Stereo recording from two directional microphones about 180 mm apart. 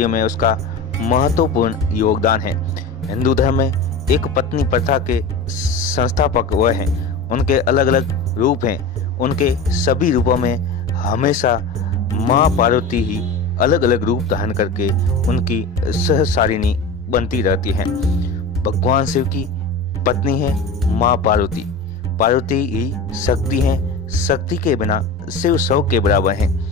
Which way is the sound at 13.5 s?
50° left (ahead or behind).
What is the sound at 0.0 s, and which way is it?
Speech, 50° left (ahead or behind).